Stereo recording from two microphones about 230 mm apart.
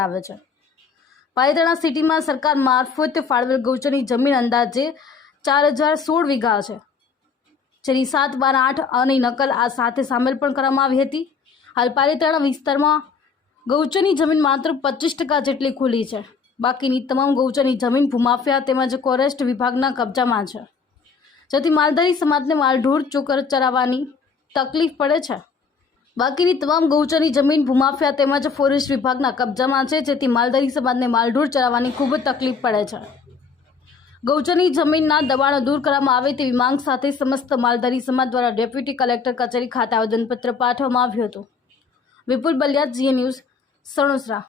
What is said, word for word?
આવે છે। પાલિતાણા સિટીમાં સરકાર મારફત ફાળવેલ ગૌચરની જમીન અંદાજે ચાર હજાર સોળ વીઘા છે, જેની સાત બાર આઠ અને નકલ આ સાથે સામેલ પણ કરવામાં આવી હતી। હાલ પાલિતાણા વિસ્તારમાં ગૌચરની જમીન માત્ર પચીસ ટકા જેટલી ખુલ્લી છે, બાકીની તમામ ગૌચરની જમીન ભૂમાફિયા તેમજ ફોરેસ્ટ વિભાગના કબજામાં છે, જેથી માલધારી સમાજને માલઢોર ચોકર ચરાવવાની તકલીફ પડે છે। બાકીની તમામ ગૌચરની જમીન ભૂમાફિયા તેમજ ફોરેસ્ટ વિભાગના કબજામાં છે, જેથી માલધારી સમાજને માલઢોર ચરાવવાની ખૂબ જ તકલીફ પડે છે। ગૌચરની જમીનના દબાણો દૂર કરવામાં આવે તેવી માંગ સાથે સમસ્ત માલધારી સમાજ દ્વારા ડેપ્યુટી કલેક્ટર કચેરી ખાતે આવેદનપત્ર પાઠવવામાં આવ્યું હતું। વિપુલ બલિયા, જીએ ન્યૂઝ, સણોસરા।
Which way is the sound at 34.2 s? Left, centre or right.
Centre.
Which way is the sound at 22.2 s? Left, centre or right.
Centre.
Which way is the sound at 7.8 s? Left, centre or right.
Centre.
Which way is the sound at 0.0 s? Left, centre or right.
Centre.